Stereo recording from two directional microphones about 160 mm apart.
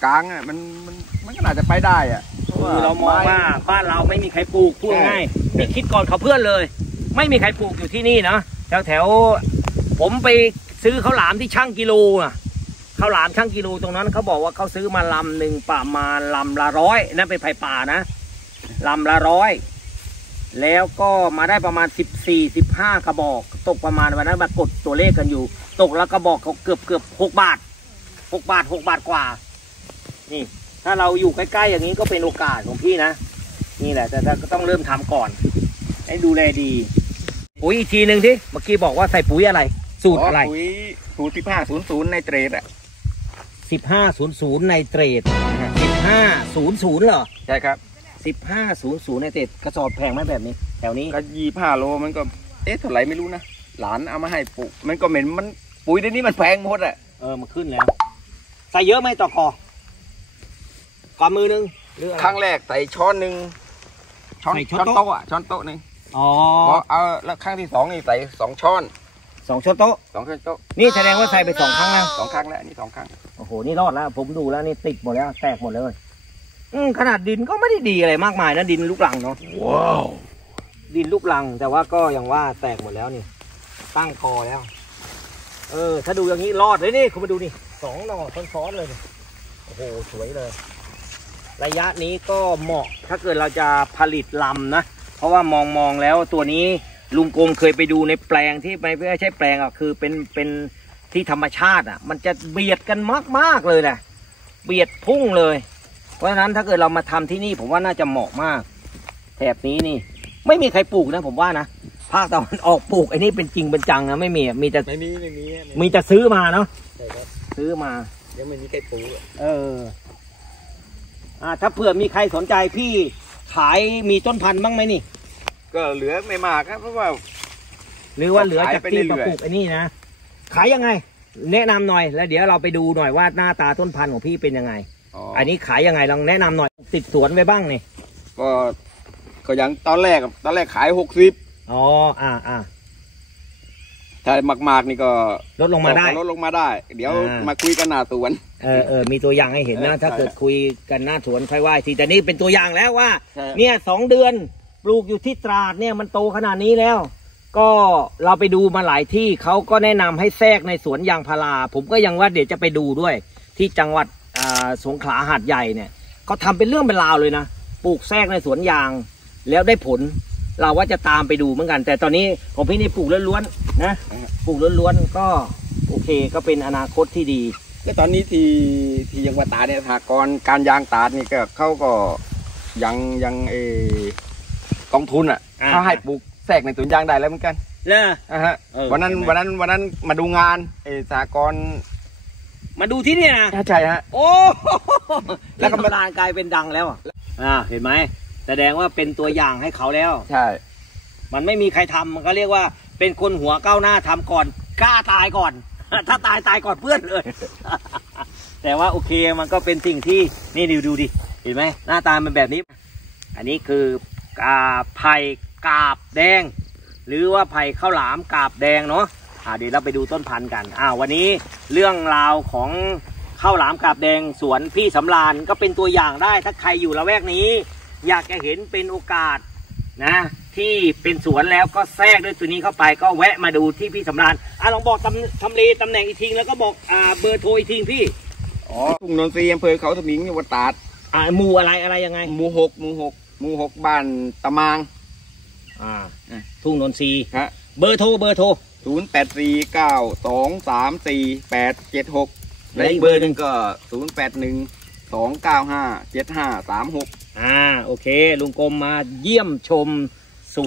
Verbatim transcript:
กลางอ่ะมันมันมันก็น่าจะไปได้อ่ะคือเรามองว่าบ้านเราไม่มีใครปลูกพูดง่ายนี่คิดก่อนเขาเพื่อนเลยไม่มีใครปลูกอยู่ที่นี่นะแถวแถวผมไปซื้อข้าวหลามที่ช่างกิโลอ่ะข้าวหลามช่างกิโลตรงนั้นเขาบอกว่าเขาซื้อมาลำหนึ่งประมาณลำละร้อยนั่นเป็นไผ่ป่านะลำละร้อยแล้วก็มาได้ประมาณสิบสี่สิบห้ากระบอกตกประมาณวันนั้นมากดตัวเลขกันอยู่ตกแล้วกระบอกเขาเกือบเกือบหกบาทหกบาทหกบาทกว่านี่ถ้าเราอยู่ใกล้ๆอย่างนี้ก็เป็นโอกาสของพี่นะนี่แหละแต่ก็ต้องเริ่มทำก่อนให้ดูแลดีปุ๋ยอีกทีหนึ่งที่เมื่อกี้บอกว่าใส่ปุ๋ยอะไรสูตรอะไรปุ๋ยสูตรสิบห้าศูนย์ศูนย์ไนเตรตอ่ะสิบห้าศูนย์ศูนย์ไนเตรตสิบห้าศูนย์ศูนย์เหรอใช่ครับสิบห้าศูนย์ศูนย์ไนเตรตกระสอบแพงไหมแบบนี้แถวนี้ก็ยี่ห้าโลมันก็เอ๊ะเท่าไหร่ไม่รู้นะหลานเอามาให้ปุ๋ยมันก็เหม็นมันปุ๋ยเดี๋ยวนี้มันแพงหมดอ่ะเออมันขึ้นแล้วใส่เยอะไหมต่อคอฝ่ามือนึงครั้งแรกใส่ช้อนหนึ่งช้อนช้อนโต๊ะอ่ะช้อนโต๊ะนึงอ๋อเอาแล้วครั้งที่สองนี่ใส่สองช้อนสองช้อนโต๊ะสองช้อนโต๊ะนี่แสดงว่าใส่ไปสองครั้งนะสองครั้งแล้วนี่สองครั้งโอ้โหนี่รอดแล้วผมดูแล้วนี่ติดหมดแล้วแตกหมดเลยอืมขนาดดินก็ไม่ได้ดีอะไรมากมายนะดินลูกรังเนาะว้าวดินลูกรังแต่ว่าก็อย่างว่าแตกหมดแล้วนี่ตั้งกอแล้วเออถ้าดูอย่างนี้รอดเลยนี่คุณมาดูนี่สองหน่อซ้อนๆเลยโอ้โหสวยเลยระยะนี้ก็เหมาะถ้าเกิดเราจะผลิตลำนะเพราะว่ามองมองแล้วตัวนี้ลุงกรมเคยไปดูในแปลงที่ไม่ไม่ใช่แปลงอ่ะคือเป็นเป็นที่ธรรมชาติอ่ะมันจะเบียดกันมากมากเลยแหละเบียดพุ่งเลยเพราะฉะนั้นถ้าเกิดเรามาทำที่นี่ผมว่าน่าจะเหมาะมากแถบนี้นี่ไม่มีใครปลูกนะผมว่านะภาคตะวันออกปลูกไอ้นี่เป็นจริงเป็นจังนะไม่มีมีแต่ไม่มีไม่มีมีแต่ซื้อมาเนาะซื้อมายังไม่มีใครปลูกเอออ่าถ้าเผื่อมีใครสนใจพี่ขายมีต้นพันธุ์บ้างไหมนี่ก็เหลือไม่มากครับเพราะว่าหรือว่าเหลือจากที่มาปลูกไอ้นี่นะขายยังไงแนะนำหน่อยแล้วเดี๋ยวเราไปดูหน่อยว่าหน้าตาต้นพันธุ์ของพี่เป็นยังไงอันนี้ขายยังไงลองแนะนำหน่อยติดสวนไปบ้างนี่ก็ก็อย่างตอนแรกตอนแรกขายหกสิบอ๋ออ่าอ่าถ้ามากๆนี่ก็ลดลงมาได้ลดลงมาได้เดี๋ยวมาคุยกันหน้าสวนเออเออมีตัวอย่างให้เห็นนะถ้าเกิดคุยกันหน้าสวนค่อยว่าทีแต่นี่เป็นตัวอย่างแล้วว่าเนี่ยสองเดือนปลูกอยู่ที่ตราดเนี่ยมันโตขนาดนี้แล้วก็เราไปดูมาหลายที่เขาก็แนะนำให้แทรกในสวนยางพาราผมก็ยังว่าเดี๋ยวจะไปดูด้วยที่จังหวัดสงขลาหาดใหญ่เนี่ยเขาทำเป็นเรื่องเป็นราวเลยนะปลูกแทรกในสวนยางแล้วได้ผลเราว่าจะตามไปดูเหมือนกันแต่ตอนนี้ของพี่นี่ปลูกล้วนๆนะปลูกล้วนๆก็โอเคก็เป็นอนาคตที่ดีก็ตอนนี้ที่ที่จังหวัดตราดเนี่ยสหกรณ์การยางตราดนี่ก็เขาก็ยังยังเอ กองทุนอ่ะเขาให้ปลูกแทรกในสวนยางได้แล้วเหมือนกันเนี่ยฮะวันนั้นวันนั้นวันนั้นมาดูงานเอสหกรณ์มาดูที่นี่นะใช่ฮะโอ้แล้วกำลังกลายเป็นดังแล้วอ่าเห็นไหมแสดงว่าเป็นตัวอย่างให้เขาแล้วใช่มันไม่มีใครทำมันก็เรียกว่าเป็นคนหัวก้าวหน้าทำก่อนกล้าตายก่อนถ้าตายตายก่อนเพื่อนเลยแต่ว่าโอเคมันก็เป็นสิ่งที่นี่ดูดูดิเห็นไหมหน้าตาเป็นแบบนี้อันนี้คือกาไผ่กาบแดงหรือว่าไผ่ข้าวหลามกาบแดงเนาะอ่าเดี๋ยวเราไปดูต้นพันธุ์กันอ่าวันนี้เรื่องราวของข้าวหลามกาบแดงสวนพี่สำราญก็เป็นตัวอย่างได้ถ้าใครอยู่ละแวกนี้อยากจะเห็นเป็นโอกาสนะที่เป็นสวนแล้วก็แทรกด้วยตัวนี้เข้าไปก็แวะมาดูที่พี่สำราญอ่ะลองบอกทำเลตำแหน่งอีกทีแล้วก็บอกอ่าเบอร์โทรอีกทีพี่อ๋อทุ่งนนทรีอำเภอเขาสมิงจังหวัดตราดอ่าหมู่อะไรอะไรยังไงหมู่หกหมู่หกหมู่หกบ้านตะมางอ่าทุ่งนนทรีฮะเบอร์โทรเบอร์โทรศูนย์แปดสี่เก้าสองสามสี่แปดเจ็ดหกและอีกเบอร์หนึ่งก็ศูนย์แปดหนึ่งสองเก้าห้าเจ็ดห้าสามหกอ่าโอเคลุงกรมมาเยี่ยมชม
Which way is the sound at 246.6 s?
50° left (ahead or behind).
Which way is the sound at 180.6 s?
5° right (ahead or behind).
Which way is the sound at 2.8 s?
20° right (ahead or behind).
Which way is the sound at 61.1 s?
45° left (ahead or behind).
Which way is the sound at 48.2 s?
75° left (ahead or behind).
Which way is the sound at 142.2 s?
90° left.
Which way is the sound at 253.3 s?
Centre (ahead or behind).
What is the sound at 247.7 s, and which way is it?
Speech, 50° left (ahead or behind).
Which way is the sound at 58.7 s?
30° left (ahead or behind).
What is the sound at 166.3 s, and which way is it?
A man's voice, 5° left (ahead or behind).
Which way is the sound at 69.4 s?
55° left (ahead or behind).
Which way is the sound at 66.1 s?
45° left (ahead or behind).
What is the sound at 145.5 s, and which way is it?
Speech, 90° left.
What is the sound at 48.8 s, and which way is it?
Cricket, 40° left (ahead or behind).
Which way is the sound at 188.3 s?
Centre (ahead or behind).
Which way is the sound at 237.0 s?
70° left (ahead or behind).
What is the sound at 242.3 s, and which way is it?
Speech, centre (ahead or behind).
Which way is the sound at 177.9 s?
45° right (ahead or behind).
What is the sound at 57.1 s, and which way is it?
Cricket, 30° left (ahead or behind).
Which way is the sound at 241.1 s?
50° left (ahead or behind).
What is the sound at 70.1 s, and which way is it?
Speech, 5° right (ahead or behind).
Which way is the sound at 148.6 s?
80° left.